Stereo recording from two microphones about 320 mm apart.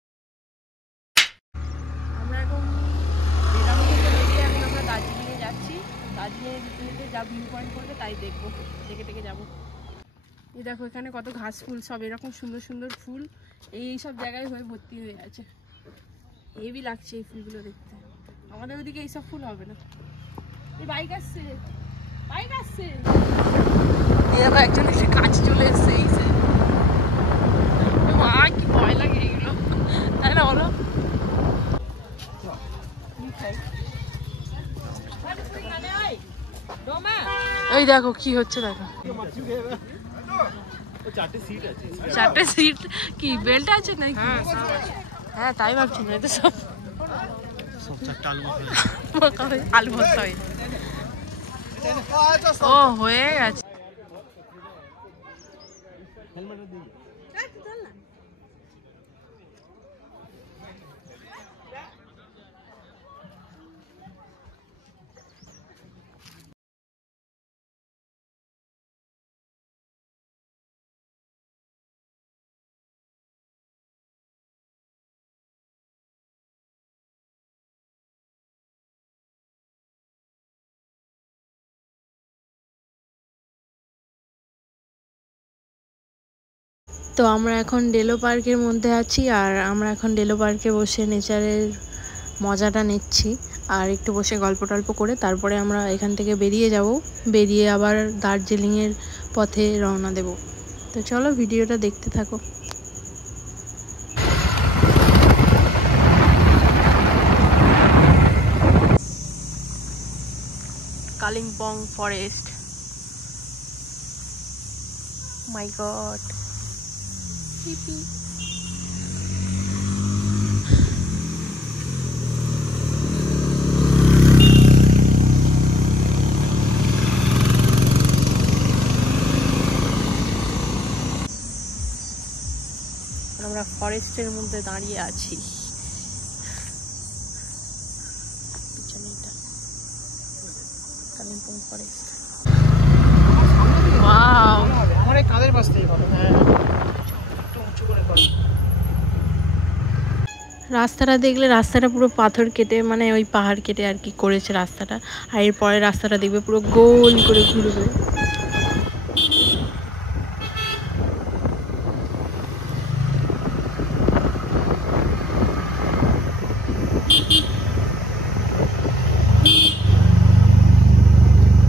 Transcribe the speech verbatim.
আমরা এখন বেরানো থেকে বেরিয়ে এখন আমরা দার্জিলিংয়ে যাচ্ছি। দার্জিলিংয়ে যেতে যেতে যা ভিউ পয়েন্ট করবে তাই দেখবো, দেখে দেখে যাবো। এই দেখো এখানে কত ঘাস ফুল, সব এরকম সুন্দর সুন্দর ফুল এই সব জায়গায় হয়ে ভর্তি হয়ে আছে। হেভি লাগছে এই ফুলগুলো দেখতে। আমাদের ওদিকে এইসব ফুল হবে না। এই বাইক আসছে, বাইক আসছে, একজন এসে কাজ চলে এসছে। এই যে মা কি ভয় লাগে এগুলো, তাই না বলো? এই দেখো কি হচ্ছে, দেখো চারটে সিট কি বেল্ট আছে নাকি? হ্যাঁ তাই ভাবছি না, তো সব আলু ভর্তা ও হয়ে গেছে। তো আমরা এখন ডেলো পার্কের মধ্যে আছি, আর আমরা এখন ডেলো পার্কে বসে নেচারের মজাটা নিচ্ছি আর একটু বসে গল্প টল্প করে তারপরে আমরা এখান থেকে বেরিয়ে যাব, বেরিয়ে আবার দার্জিলিংয়ের পথে রওনা দেব। তো চলো ভিডিওটা দেখতে থাকো। কালিম্পং ফরেস্ট, মাই গড। আমরা ফরেস্টের মধ্যে দাঁড়িয়ে আছি। কালিম্পং ফরেস্ট। ওয়াও, আমার এই কাদের বাস থেকে ভালো। হ্যাঁ রাস্তাটা দেখলে, রাস্তাটা পুরো পাথর কেটে মানে ওই পাহাড় কেটে আর কি করেছে রাস্তাটা, আর এরপরে রাস্তাটা দেখবে পুরো গোল করে ঘুরবে।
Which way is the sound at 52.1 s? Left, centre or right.
Left.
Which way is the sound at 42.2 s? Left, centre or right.
Centre.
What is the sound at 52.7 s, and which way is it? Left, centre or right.
Speech, centre.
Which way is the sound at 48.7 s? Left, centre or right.
Centre.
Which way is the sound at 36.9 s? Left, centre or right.
Left.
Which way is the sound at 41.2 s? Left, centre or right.
Right.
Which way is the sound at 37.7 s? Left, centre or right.
Centre.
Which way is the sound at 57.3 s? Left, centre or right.
Left.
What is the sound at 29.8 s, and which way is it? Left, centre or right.
Vehicle, centre.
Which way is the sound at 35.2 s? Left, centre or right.
Left.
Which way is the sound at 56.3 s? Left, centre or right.
Left.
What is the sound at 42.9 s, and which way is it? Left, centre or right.
Speech, centre.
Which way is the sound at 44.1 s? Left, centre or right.
Left.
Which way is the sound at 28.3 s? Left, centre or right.
Centre.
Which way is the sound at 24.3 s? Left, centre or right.
Centre.